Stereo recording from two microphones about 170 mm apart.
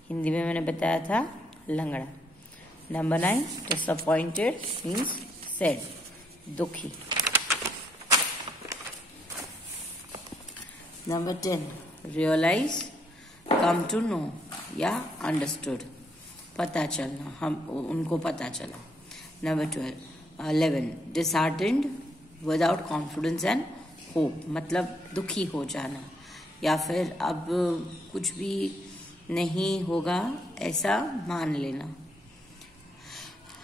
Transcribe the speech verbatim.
हिंदी में मैंने बताया था लंगड़ा। Number nine, disappointed means sad, दुखी। Number ten, realise, come to know या अंडरस्टूड, पता चलना, हम उनको पता चला। Number twelve eleven, disheartened, without confidence and hope, मतलब दुखी हो जाना या फिर अब कुछ भी नहीं होगा ऐसा मान लेना।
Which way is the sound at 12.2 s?
5° left (ahead or behind).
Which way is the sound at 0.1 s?
10° left (ahead or behind).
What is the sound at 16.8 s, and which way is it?
A woman's voice, 5° left (ahead or behind).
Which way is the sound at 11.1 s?
20° left (ahead or behind).